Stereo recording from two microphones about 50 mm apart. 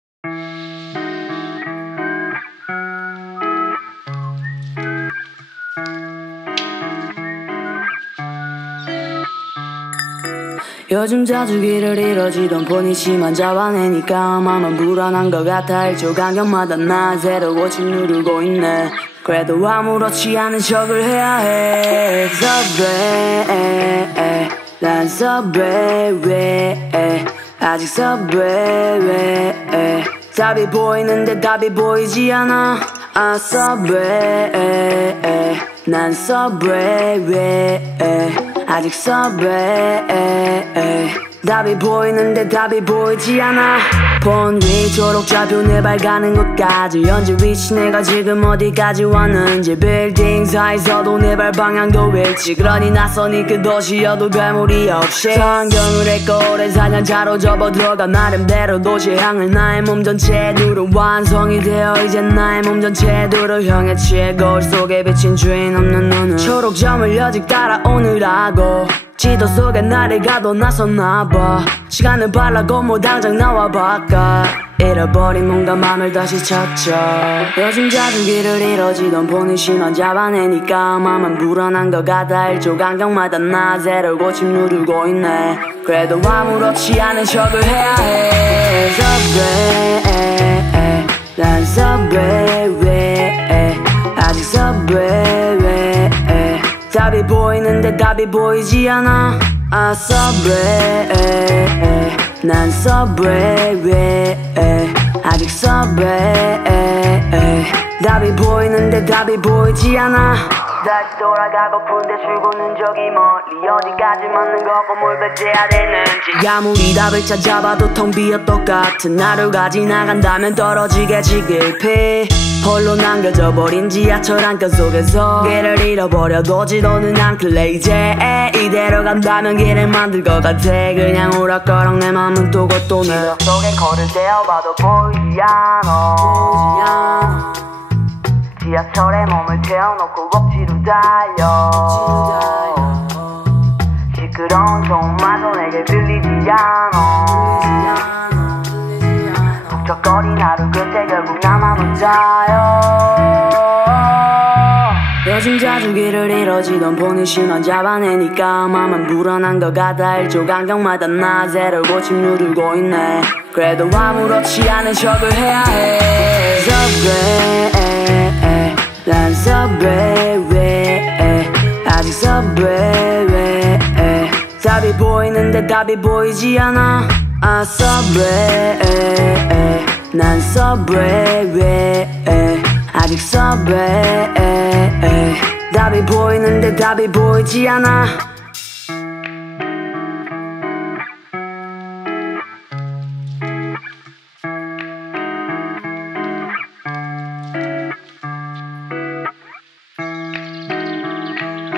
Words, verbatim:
요즘 자주 길을 잃어지던 폰이 심한 잡아내니까 마음은 불안한 것 같아. 일 초 간격마다 나 새로워짐 누르고 있네. 그래도 아무렇지 않은 척을 해야 해. Subway 난 Subway 아직 Subway 답이 보이는데 답이 보이지 않아. 아 Subway 난 Subway 아직 Subway 답이 보이는데 답이 보이지 않아. 폰 위 초록자 뷰를 밝아는 곳까지 현재 위치 내가 지금 어디까지 왔는지 빌딩 사이에서도 내 발 방향도 일치. 그러니 낯선이 그 도시여도 별무리 없이 성경을 했고 오랜 사 년 차로 접어들어가 나름대로 도시 향을 나의 몸 전체에 두루 완성이 되어 이제 나의 몸 전체에 두루 향했지. 거울 속에 비친 주인 없는 눈은 초록점을 여직 따라오느라고 지도 속에 나를 가도 나섰나봐. 시간은 빨라고 뭐 당장 나와 바깥 잃어버린 뭔가 맘을 다시 찾죠. 요즘 자주 길을 잃어지던 폰이 심한 잡아내니까 마음은 불안한 것 같아. 일 초 간격마다 나 새로워짐 누르고 있네. 그래도 아무렇지 않은 척을 해야 해. Subway 난 Subway 아직 Subway 답이 보이는데 답이 보이지 않아. 아 Subway 난 Subway 아직 Subway 답이 보이는데 답이 보이지 않아. 다시 돌아가고픈데 출구는 저기 멀리 어디까지 맞는 거고 뭘 배제해야 되는지. 아무리 답을 찾아봐도 텅 비어 똑같은 하루가 지나간다면 떨어지겠지 깊이. 홀로 남겨져 버린 지하철 안간 속에서 길을 잃어버려도 지도는 않길래 이제 이대로 간다면 길을 만들 것 같아. 그냥 오락가락 내 맘은 또 걷도네. 지도 속에 걸을 떼어봐도 보이지 않아. 지하철에 몸을 태워놓고 억지로 달려. 시끄러운 소음마저 내게 들리지 않아. 툭적거린 하루 끝에 결국 나만 혼자요. 요즘 자주 길을 잃어지던 폰이 심한 잡아내니까 마음은 불안한 것 같아. 일 초 간격마다 나 새로워짐 누르고 있네. 그래도 아무렇지 않은 척을 해야 해. Subway 난 Subway 아직 Subway 답이 보이는데 답이 보이지 않아. 아 Subway 난 Subway 아직 Subway 답이 보이는데 답이 보이지 않아.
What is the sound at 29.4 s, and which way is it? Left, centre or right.
Music, centre.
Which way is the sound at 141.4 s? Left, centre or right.
Centre.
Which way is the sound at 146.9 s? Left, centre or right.
Centre.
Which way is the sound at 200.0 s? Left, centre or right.
Centre.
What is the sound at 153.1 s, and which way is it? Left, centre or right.
Music, left.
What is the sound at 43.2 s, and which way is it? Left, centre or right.
Music, centre.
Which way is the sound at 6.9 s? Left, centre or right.
Centre.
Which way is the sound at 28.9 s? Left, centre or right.
Centre.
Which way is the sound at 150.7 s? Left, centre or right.
Centre.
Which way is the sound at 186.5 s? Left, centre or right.
Centre.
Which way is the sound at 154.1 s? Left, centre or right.
Centre.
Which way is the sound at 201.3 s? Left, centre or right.
Centre.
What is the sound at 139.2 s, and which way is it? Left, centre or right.
Speech, centre.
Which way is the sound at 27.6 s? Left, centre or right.
Centre.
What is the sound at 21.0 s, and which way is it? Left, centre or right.
Music, centre.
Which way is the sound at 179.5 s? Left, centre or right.
Centre.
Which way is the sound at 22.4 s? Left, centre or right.
Centre.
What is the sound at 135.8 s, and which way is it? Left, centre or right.
Music, left.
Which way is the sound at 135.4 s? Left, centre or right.
Centre.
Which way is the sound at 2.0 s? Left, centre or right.
Centre.